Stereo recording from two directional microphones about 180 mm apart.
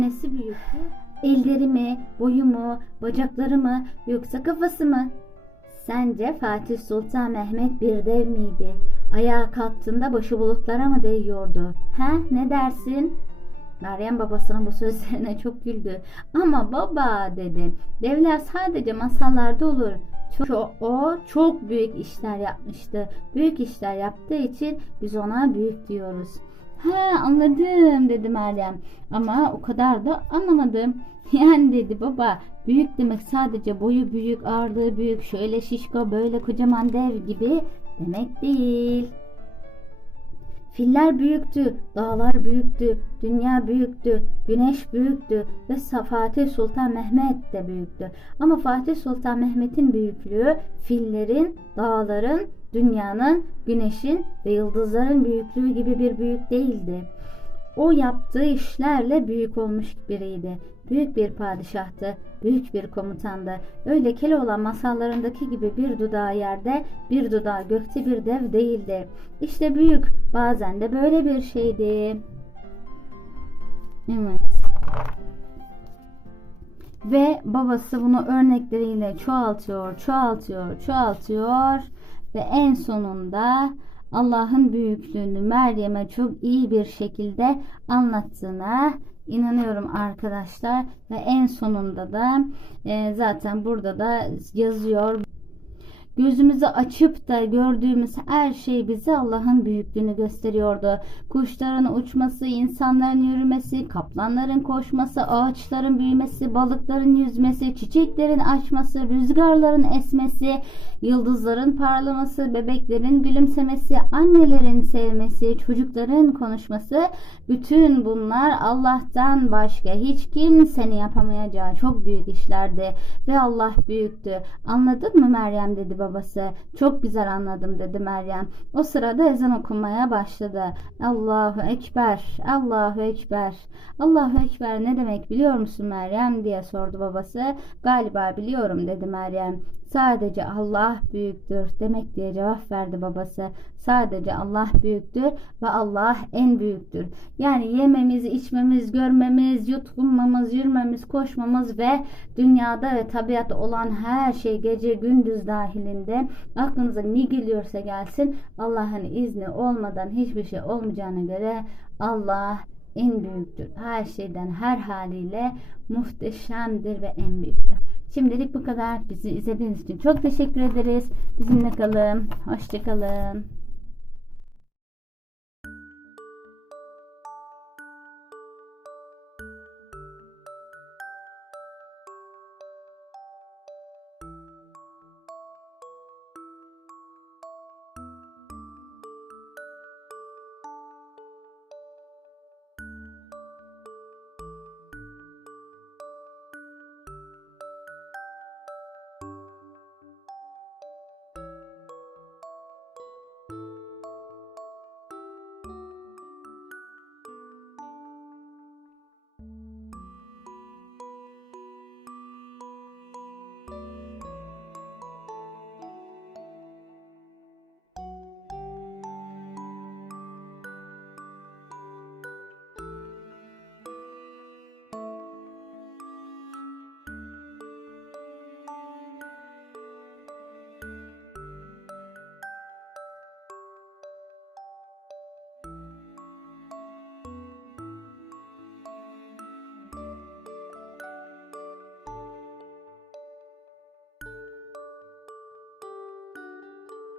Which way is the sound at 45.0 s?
Centre (ahead or behind).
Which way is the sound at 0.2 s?
10° right (ahead or behind).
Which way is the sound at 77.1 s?
10° right (ahead or behind).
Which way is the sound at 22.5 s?
Centre (ahead or behind).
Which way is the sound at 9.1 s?
5° right (ahead or behind).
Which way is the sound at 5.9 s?
5° right (ahead or behind).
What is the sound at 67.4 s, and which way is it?
A woman's voice, centre (ahead or behind).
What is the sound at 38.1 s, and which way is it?
Music, 10° right (ahead or behind).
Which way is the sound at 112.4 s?
20° right (ahead or behind).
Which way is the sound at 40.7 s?
Centre (ahead or behind).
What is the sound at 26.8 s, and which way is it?
A woman's voice, 25° right (ahead or behind).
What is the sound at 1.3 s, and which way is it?
Music, 10° right (ahead or behind).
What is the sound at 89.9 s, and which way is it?
Speech, 10° right (ahead or behind).